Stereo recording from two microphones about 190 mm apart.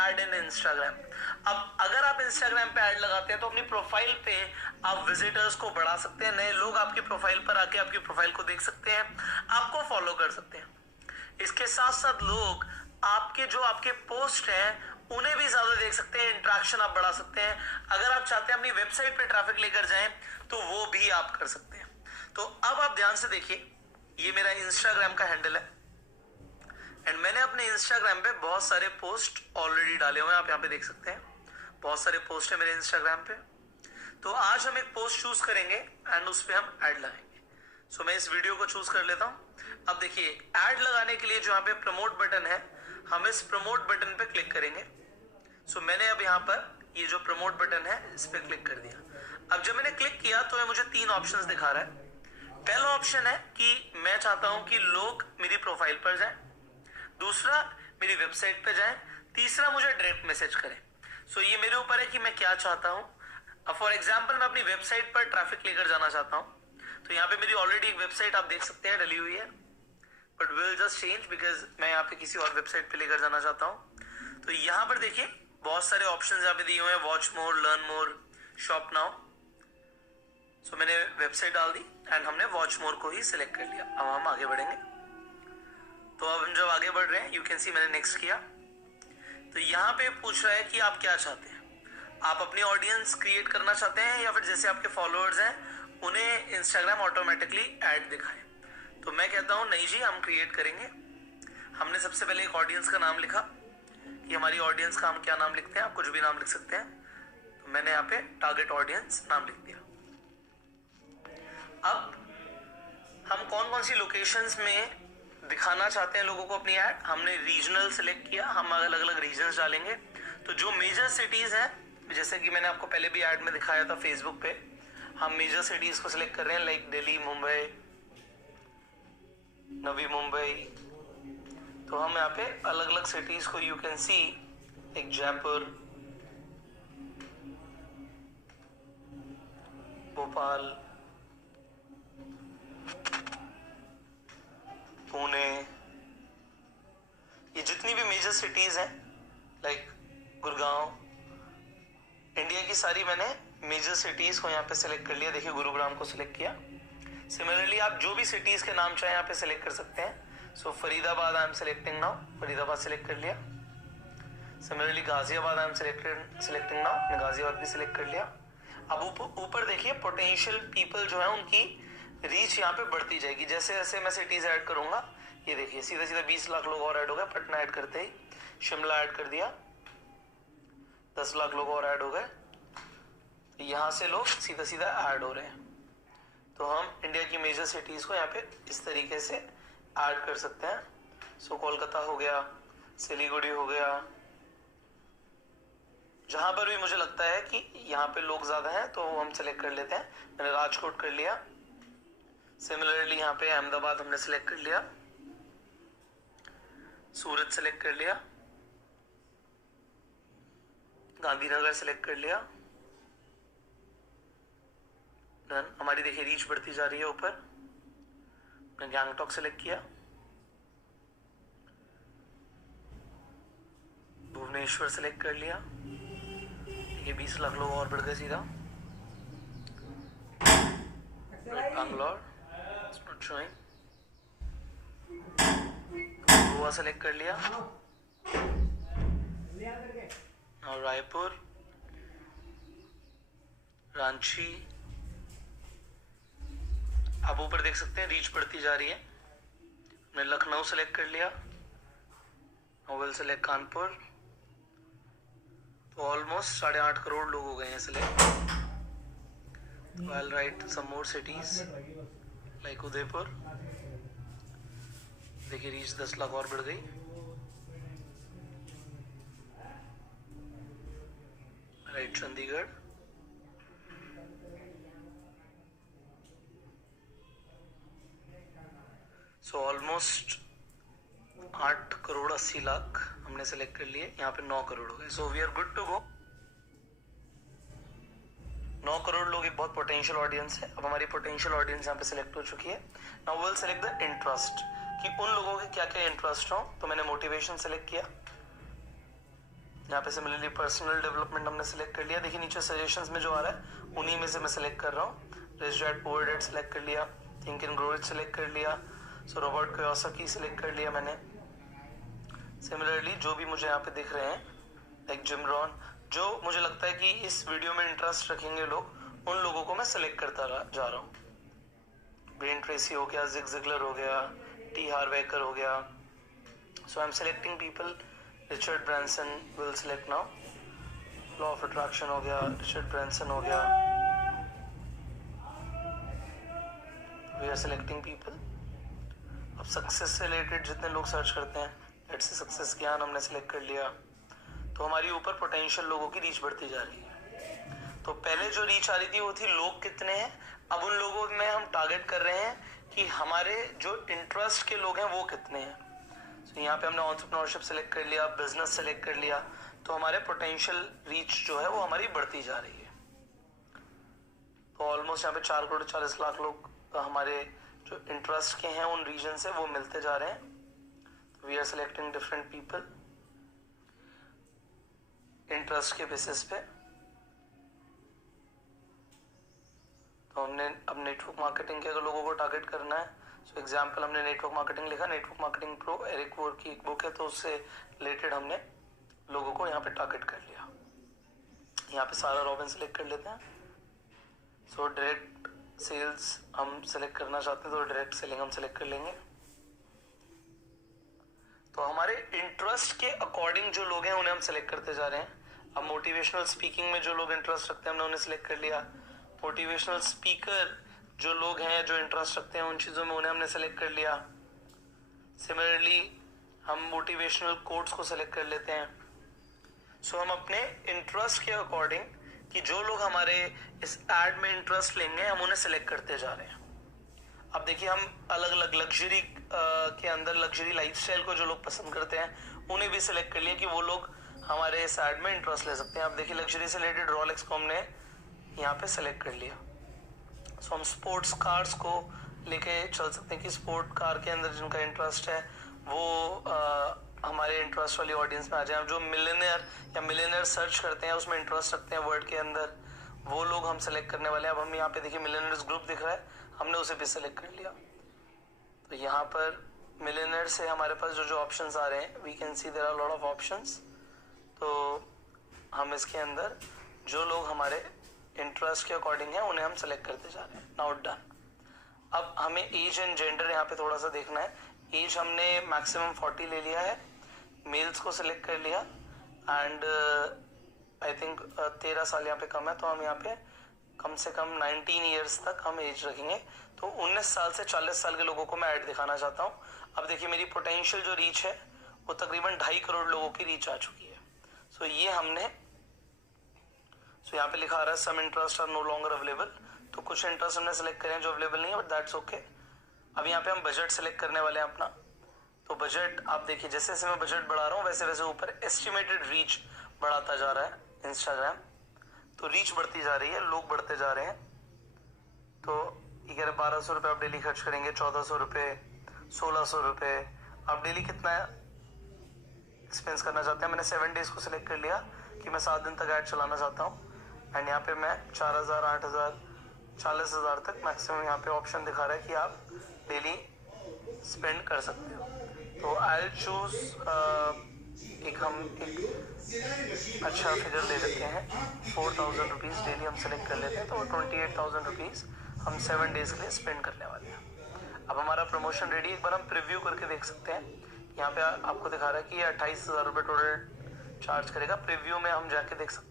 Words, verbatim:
Add in Instagram. अब अगर आप इंस्टाग्राम पे ऐड लगाते हैं तो अपनी प्रोफाइल पे आप विजिटर्स को बढ़ा सकते हैं, नए लोग आपकी प्रोफाइल पर आके आपकी प्रोफाइल को देख सकते हैं, आपको फॉलो कर सकते हैं। इसके साथ साथ लोग आपके जो आपके पोस्ट हैं उन्हें भी ज्यादा देख सकते हैं, इंटरेक्शन आप बढ़ा सकते हैं। अगर आप चाहते हैं अपनी वेबसाइट पे ट्रैफिक लेकर जाएं तो वो भी आप कर सकते हैं। तो अब आप ध्यान से देखिए, ये मेरा इंस्टाग्राम का हैंडल है एंड मैंने अपने इंस्टाग्राम पे बहुत सारे पोस्ट ऑलरेडी डाले हुए हैं, आप यहाँ पे देख सकते हैं बहुत सारे पोस्ट है मेरे इंस्टाग्राम पे। तो आज हम एक पोस्ट चूज करेंगे एंड उस पर हम ऐड लगाएंगे। सो मैं इस वीडियो को चूज कर लेता हूं। अब देखिए, ऐड लगाने के लिए जो यहाँ पे प्रमोट बटन है, हम इस प्रमोट बटन पे क्लिक करेंगे। सो so, मैंने अब यहाँ पर ये जो प्रमोट बटन है इस पे क्लिक कर दिया। अब जब मैंने क्लिक किया तो ये मुझे तीन ऑप्शंस दिखा रहा है। पहला ऑप्शन है कि मैं चाहता हूं कि लोग मेरी प्रोफाइल पर जाएं, दूसरा मेरी वेबसाइट पे जाएं, तीसरा मुझे डायरेक्ट मैसेज करें। सो so, ये मेरे ऊपर है कि मैं क्या चाहता हूं। अब फॉर एग्जांपल मैं अपनी वेबसाइट पर ट्रैफिक लेकर जाना चाहता हूं, तो यहाँ पे मेरी ऑलरेडी एक वेबसाइट आप देख सकते हैं डली हुई है, but will just change because मैं यहाँ पे किसी और वेबसाइट पे लेकर जाना चाहता हूँ। तो यहाँ पर देखिए बहुत सारे ऑप्शंस यहाँ पे दिए हुए हैं, watch more, learn more, shop now. सो मैंने वेबसाइट डाल दी एंड हमने वॉच मोर को ही सिलेक्ट कर लिया। अब हम आगे बढ़ेंगे। तो अब हम जब आगे बढ़ रहे हैं, यू कैन सी मैंने नेक्स्ट किया। तो यहाँ पे पूछ रहा है कि आप क्या चाहते हैं, आप अपनी ऑडियंस क्रिएट करना चाहते हैं या फिर जैसे आपके फॉलोअर्स हैं उन्हें इंस्टाग्राम ऑटोमेटिकली ऐड दिखाए। तो मैं कहता हूं नहीं जी, हम क्रिएट करेंगे। हमने सबसे पहले एक ऑडियंस का नाम लिखा कि हमारी ऑडियंस का हम क्या नाम लिखते हैं, आप कुछ भी नाम लिख सकते हैं। तो मैंने यहाँ पे टारगेट ऑडियंस नाम लिख दिया। अब हम कौन कौन सी लोकेशंस में दिखाना चाहते हैं लोगों को अपनी ऐड, हमने रीजनल सेलेक्ट किया। हम अलग अलग रीजन्स डालेंगे। तो जो मेजर सिटीज हैं, जैसे कि मैंने आपको पहले भी ऐड में दिखाया था फेसबुक पे, हम मेजर सिटीज को सिलेक्ट कर रहे हैं, लाइक दिल्ली, मुंबई, नवी मुंबई। तो हम यहाँ पे अलग अलग सिटीज को यू कैन सी, एक जयपुर, भोपाल, पुणे, ये जितनी भी मेजर सिटीज हैं, लाइक गुड़गांव, इंडिया की सारी मैंने मेजर सिटीज को यहाँ पे सिलेक्ट कर लिया। देखिए गुरुग्राम को सिलेक्ट किया। सिमिलरली आप जो भी सिटीज के नाम चाहे यहाँ पे सिलेक्ट कर सकते हैं। सो Faridabad I am selecting now, Faridabad select कर लिया। Similarly Ghaziabad I am selected selecting now, मैं गाजियाबाद भी सिलेक्ट कर लिया। अब ऊपर ऊपर देखिए पोटेंशियल पीपल जो है उनकी रीच यहाँ पे बढ़ती जाएगी। जैसे जैसे मैं सिटीज ऐड करूंगा, ये देखिए सीधा सीधा बीस लाख लोग और ऐड हो गए। पटना ऐड करते ही, शिमला ऐड कर दिया, दस लाख लोग और ऐड हो गए। यहाँ से लोग सीधा सीधा ऐड हो रहे हैं। तो हम इंडिया की मेजर सिटीज को यहाँ पे इस तरीके से ऐड कर सकते हैं। सो कोलकाता हो गया, सिलीगुड़ी हो गया, जहां पर भी मुझे लगता है कि यहाँ पे लोग ज्यादा हैं तो हम सिलेक्ट कर लेते हैं। मैंने राजकोट कर लिया। सिमिलरली यहाँ पे अहमदाबाद हमने सिलेक्ट कर लिया, सूरत सिलेक्ट कर लिया, गांधीनगर सिलेक्ट कर लिया। हमारी देखिए रीच बढ़ती जा रही है ऊपर। मैंने गैंगटॉक सिलेक्ट किया, भुवनेश्वर सिलेक्ट कर लिया। देखिए बीस लाख लोग और बढ़ गए सीधा। Bangalore not showing, Goa select कर लिया, और रायपुर, रांची। आप ऊपर देख सकते हैं रीच बढ़ती जा रही है। हमने लखनऊ सेलेक्ट कर लिया, नोवेल सेलेक्ट कानपुर। तो ऑलमोस्ट साढ़े आठ करोड़ लोग हो गए हैं सेलेक्ट। तो I will write some more cities like Udaipur. देखिए रीच दस लाख और बढ़ गई। राइट चंडीगढ़, सो ऑलमोस्ट आठ करोड़ अस्सी लाख हमने सेलेक्ट कर लिए। यहाँ पे नौ करोड़ हो गए। So we are good to go. नौ करोड़ लोग एक बहुत पोटेंशियल ऑडियंस है। अब हमारी पोटेंशियल ऑडियंस यहाँ पे सिलेक्ट हो चुकी है। Now we will select the interest कि उन लोगों के क्या क्या इंटरेस्ट हो। तो मैंने मोटिवेशन सेलेक्ट किया, यहाँ पे सिमिलरली पर्सनल डेवलपमेंट हमने सेलेक्ट कर लिया। देखिए नीचे सजेशंस में जो आ रहा है उन्हीं में से मैं सेलेक्ट कर रहा हूँ। Rich dad poor dad select कर लिया, think and grow rich select कर लिया, सो रॉबर्ट कियोसाकी सेलेक्ट कर लिया मैंने। सिमिलरली जो भी मुझे यहाँ पे दिख रहे हैं लाइक जिम रॉन, जो मुझे लगता है कि इस वीडियो में इंटरेस्ट रखेंगे लोग, उन लोगों को मैं सेलेक्ट करता जा रहा हूँ। ब्रेन ट्रेसी हो गया, जिग जिगलर हो गया, टी हार्वेकर हो गया। सो I am selecting people. Richard Branson will select now. Law of attraction हो गया, रिचर्ड ब्रांसन हो गया। We are selecting people. अब सक्सेस से रिलेटेड जितने लोग सर्च करते हैं, लेट्स से सक्सेस ज्ञान हमने सेलेक्ट कर लिया। तो हमारी ऊपर पोटेंशियल लोगों की रीच बढ़ती जा रही है। तो पहले जो रीच आ रही थी वो थी लोग कितने हैं, अब उन लोगों में हम टारगेट कर रहे हैं कि हमारे जो इंटरेस्ट के लोग हैं वो कितने हैं। तो यहाँ पे हमने एंटरप्रेन्योरशिप सेलेक्ट कर लिया, बिजनेस सेलेक्ट कर लिया, तो हमारे पोटेंशियल रीच जो है वो हमारी बढ़ती जा रही है। तो ऑलमोस्ट यहाँ पे चार करोड़ चालीस लाख लोग हमारे जो इंटरेस्ट के हैं उन रीजन से वो मिलते जा रहे हैं। We are selecting different people interest के बेसिस पे। तो हमने अब नेटवर्क मार्केटिंग के अगर लोगों को टारगेट करना है, सो एग्जांपल हमने नेटवर्क मार्केटिंग लिखा, नेटवर्क मार्केटिंग प्रो एरिक वोर की एक बुक है, तो उससे रिलेटेड हमने लोगों को यहाँ पे टारगेट कर लिया। यहाँ पे सारा रॉबिन सेलेक्ट कर लेते हैं। सो डायरेक्ट सेल्स हम सेलेक्ट करना चाहते हैं तो डायरेक्ट सेलिंग हम सेलेक्ट कर लेंगे। तो हमारे इंटरेस्ट के अकॉर्डिंग जो लोग हैं उन्हें हम सेलेक्ट करते जा रहे हैं। अब मोटिवेशनल स्पीकिंग में जो लोग इंटरेस्ट रखते हैं हमने उन्हें सेलेक्ट कर लिया। मोटिवेशनल स्पीकर जो लोग हैं जो इंटरेस्ट रखते हैं उन चीज़ों में, उन्हें हमने सेलेक्ट कर लिया। सिमिलरली हम मोटिवेशनल कोट्स को सेलेक्ट कर लेते हैं। सो so, हम अपने इंटरेस्ट के अकॉर्डिंग कि जो लोग हमारे इस एड में इंटरेस्ट लेंगे हम उन्हें सेलेक्ट करते जा रहे हैं। अब देखिए हम अलग अलग लग्जरी के अंदर लग्जरी लाइफस्टाइल को जो लोग पसंद करते हैं उन्हें भी सिलेक्ट कर लिया कि वो लोग हमारे इस एड में इंटरेस्ट ले सकते हैं। अब देखिए लग्जरी से रिलेटेड रोलेक्स को हमने यहाँ पे सेलेक्ट कर लिया। सो so, हम स्पोर्ट्स कार्स को लेके चल सकते हैं कि स्पोर्ट कार के अंदर जिनका इंटरेस्ट है वो आ, हमारे इंटरेस्ट वाली ऑडियंस में आ जाए। जो मिलियनेयर या मिलियनेयर सर्च करते हैं उसमें इंटरेस्ट रखते हैं वर्ड के अंदर, वो लोग हम सेलेक्ट करने वाले हैं। अब हम यहाँ पे देखिए मिलियनेयर्स ग्रुप दिख रहा है, हमने उसे भी सेलेक्ट कर लिया। तो यहाँ पर मिलियनेयर से हमारे पास जो जो ऑप्शंस आ रहे हैं, we can see there are lot of options. तो हम इसके अंदर जो लोग हमारे इंटरेस्ट के अकॉर्डिंग है उन्हें हम सेलेक्ट करते जा रहे हैं। Now done. अब हमें एज एंड जेंडर यहाँ पे थोड़ा सा देखना है। एज हमने मैक्सिमम फोर्टी ले लिया है, मेल्स को सिलेक्ट कर लिया एंड आई थिंक तेरह साल यहाँ पे कम है, तो हम यहाँ पे कम से कम नाइनटीन ईयर्स तक हम एज रखेंगे। तो उन्नीस साल से चालीस साल के लोगों को मैं ऐड दिखाना चाहता हूँ। अब देखिए मेरी पोटेंशियल जो रीच है वो तकरीबन ढाई करोड़ लोगों की रीच आ चुकी है। सो ये हमने सो यहाँ पे लिखा आ रहा है some interest are no longer available, तो कुछ इंटरेस्ट हमने सेलेक्ट करे हैं जो अवेलेबल नहीं है, बट दैट्स ओके। अब यहाँ पे हम बजट सेलेक्ट करने वाले हैं अपना। तो बजट आप देखिए जैसे जैसे मैं बजट बढ़ा रहा हूँ वैसे वैसे ऊपर एस्टिमेटेड रीच बढ़ाता जा रहा है इंस्टाग्राम। तो रीच बढ़ती जा रही है, लोग बढ़ते जा रहे हैं। तो ये कह रहे बारह सौ रुपये आप डेली खर्च करेंगे, चौदह सौ रुपये, सोलह सौ रुपये। आप डेली कितना एक्सपेंस करना चाहते हैं? मैंने सेवन डेज को सिलेक्ट कर लिया कि मैं सात दिन तक ऐड चलाना चाहता हूँ। एंड यहाँ पे मैं चार हज़ार आठ हज़ार चालीस हज़ार तक मैक्सिमम यहाँ पे ऑप्शन दिखा रहा है कि आप डेली स्पेंड कर सकते हो। तो आई चूज एक हम एक अच्छा फिगर ले लेते हैं, फोर थाउजेंड रुपीज़ डेली हम सेलेक्ट कर लेते हैं। तो ट्वेंटी एट थाउजेंड रुपीज़ हम सेवन डेज़ के लिए स्पेंड करने वाले हैं। अब हमारा प्रमोशन रेडी, एक बार हम प्रीव्यू करके देख सकते हैं। यहाँ पे आपको दिखा रहा है कि ये अट्ठाईस हज़ार रुपये टोटल चार्ज करेगा। प्रीव्यू में हम जाके देख सकते हैं।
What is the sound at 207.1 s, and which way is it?
Speech, 15° left (ahead or behind).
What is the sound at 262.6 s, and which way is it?
Speech, 15° left (ahead or behind).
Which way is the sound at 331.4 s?
10° left (ahead or behind).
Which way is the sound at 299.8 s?
15° left (ahead or behind).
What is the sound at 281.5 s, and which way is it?
A man's voice, 15° left (ahead or behind).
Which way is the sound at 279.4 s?
15° left (ahead or behind).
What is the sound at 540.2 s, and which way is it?
A man's voice, 10° left (ahead or behind).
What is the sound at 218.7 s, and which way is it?
Speech, 15° left (ahead or behind).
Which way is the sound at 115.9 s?
15° left (ahead or behind).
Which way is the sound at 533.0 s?
15° left (ahead or behind).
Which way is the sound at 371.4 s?
15° left (ahead or behind).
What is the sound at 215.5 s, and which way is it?
Speech, 15° left (ahead or behind).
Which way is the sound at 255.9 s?
15° left (ahead or behind).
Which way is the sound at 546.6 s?
10° left (ahead or behind).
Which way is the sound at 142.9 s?
15° left (ahead or behind).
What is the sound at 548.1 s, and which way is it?
A man's voice, 10° left (ahead or behind).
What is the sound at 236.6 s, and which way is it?
Speech, 15° left (ahead or behind).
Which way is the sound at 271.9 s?
15° left (ahead or behind).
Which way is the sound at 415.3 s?
15° left (ahead or behind).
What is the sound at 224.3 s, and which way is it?
Speech, 15° left (ahead or behind).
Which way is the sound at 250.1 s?
15° left (ahead or behind).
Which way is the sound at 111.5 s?
15° left (ahead or behind).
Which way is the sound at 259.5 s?
15° left (ahead or behind).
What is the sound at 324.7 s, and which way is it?
Speech, 15° left (ahead or behind).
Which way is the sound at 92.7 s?
15° left (ahead or behind).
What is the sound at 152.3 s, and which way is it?
A woman's voice, 15° left (ahead or behind).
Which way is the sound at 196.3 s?
15° left (ahead or behind).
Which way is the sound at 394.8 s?
15° left (ahead or behind).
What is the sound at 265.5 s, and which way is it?
Speech, 15° left (ahead or behind).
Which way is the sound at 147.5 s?
15° left (ahead or behind).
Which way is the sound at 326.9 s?
20° left (ahead or behind).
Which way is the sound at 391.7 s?
15° left (ahead or behind).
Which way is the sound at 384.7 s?
15° left (ahead or behind).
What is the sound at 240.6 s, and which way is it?
Speech, 15° left (ahead or behind).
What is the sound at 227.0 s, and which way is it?
Speech, 15° left (ahead or behind).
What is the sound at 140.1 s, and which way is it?
A man's voice, 15° left (ahead or behind).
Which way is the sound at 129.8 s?
15° left (ahead or behind).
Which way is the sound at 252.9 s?
15° left (ahead or behind).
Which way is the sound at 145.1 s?
15° left (ahead or behind).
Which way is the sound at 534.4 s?
15° left (ahead or behind).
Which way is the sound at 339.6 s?
15° left (ahead or behind).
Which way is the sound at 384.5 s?
5° left (ahead or behind).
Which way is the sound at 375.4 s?
15° left (ahead or behind).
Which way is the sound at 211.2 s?
15° left (ahead or behind).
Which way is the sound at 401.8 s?
15° left (ahead or behind).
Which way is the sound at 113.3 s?
15° left (ahead or behind).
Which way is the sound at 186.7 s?
15° left (ahead or behind).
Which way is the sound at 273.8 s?
15° left (ahead or behind).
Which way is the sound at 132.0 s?
15° left (ahead or behind).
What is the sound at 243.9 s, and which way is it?
Speech, 15° left (ahead or behind).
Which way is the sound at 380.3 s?
15° left (ahead or behind).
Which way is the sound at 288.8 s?
15° left (ahead or behind).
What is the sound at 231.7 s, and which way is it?
Speech, 15° left (ahead or behind).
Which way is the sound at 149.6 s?
15° left (ahead or behind).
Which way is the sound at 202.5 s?
15° left (ahead or behind).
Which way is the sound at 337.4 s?
15° left (ahead or behind).